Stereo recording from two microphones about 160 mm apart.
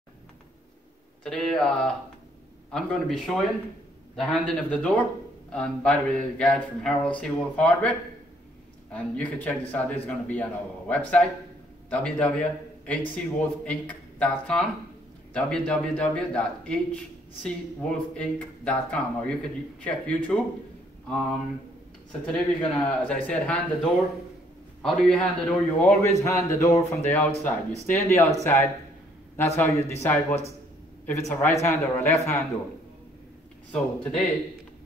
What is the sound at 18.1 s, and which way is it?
Speech, 5° left (ahead or behind).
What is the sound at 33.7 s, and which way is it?
Speech, 5° left (ahead or behind).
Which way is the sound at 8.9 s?
10° left (ahead or behind).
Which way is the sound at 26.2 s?
20° left (ahead or behind).